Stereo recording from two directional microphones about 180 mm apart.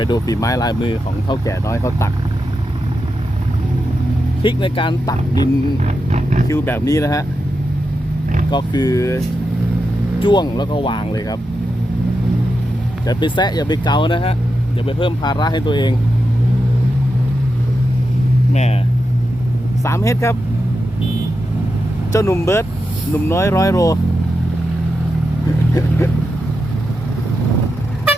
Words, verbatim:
ไปดูฝีไม้ลายมือของเท่าแก่น้อยเขาตักทริคในการตักดินคิวแบบนี้นะฮะก็คือจ้วงแล้วก็วางเลยครับอย่าไปแซะอย่าไปเกานะฮะอย่าไปเพิ่มภาระให้ตัวเองแหมสามเฮดครับเจ้าหนุ่มเบิร์ดหนุ่มน้อยร้อยโล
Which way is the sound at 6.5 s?
15° left (ahead or behind).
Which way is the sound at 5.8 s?
40° right (ahead or behind).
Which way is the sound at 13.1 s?
25° left (ahead or behind).